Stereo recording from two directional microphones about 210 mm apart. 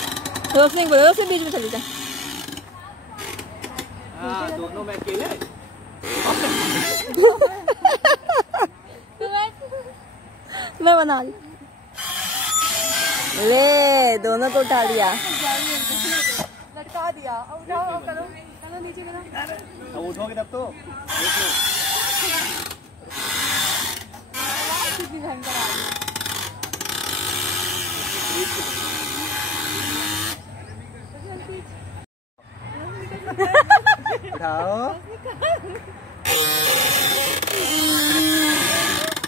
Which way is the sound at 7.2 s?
20° right (ahead or behind).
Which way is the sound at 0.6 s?
25° right (ahead or behind).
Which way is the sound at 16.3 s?
15° right (ahead or behind).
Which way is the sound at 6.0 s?
Centre (ahead or behind).